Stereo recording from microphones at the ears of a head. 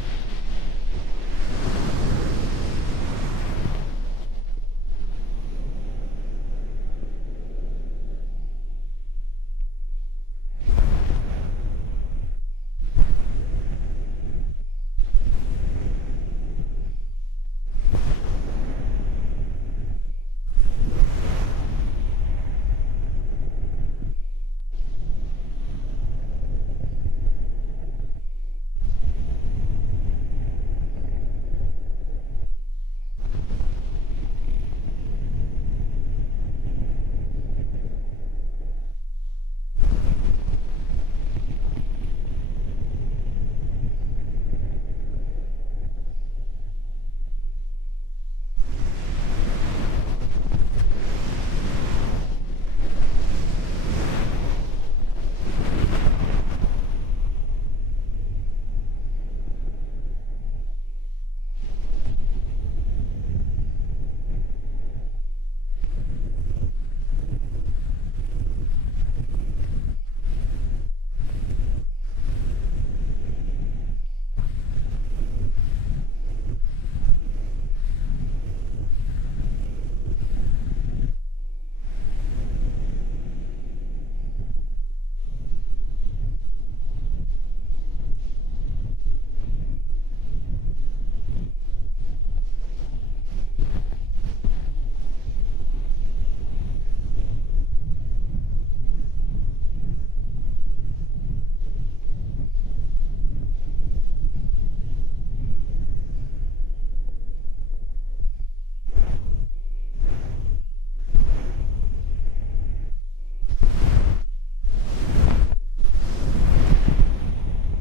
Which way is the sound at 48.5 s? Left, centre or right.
Right.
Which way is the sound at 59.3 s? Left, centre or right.
Left.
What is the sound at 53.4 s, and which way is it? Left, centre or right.
Waves, right.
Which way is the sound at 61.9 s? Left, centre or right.
Right.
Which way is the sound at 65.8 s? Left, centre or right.
Right.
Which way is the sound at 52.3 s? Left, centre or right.
Left.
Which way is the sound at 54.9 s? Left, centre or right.
Left.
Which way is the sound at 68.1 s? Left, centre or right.
Right.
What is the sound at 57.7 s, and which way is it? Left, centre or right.
Vehicle, right.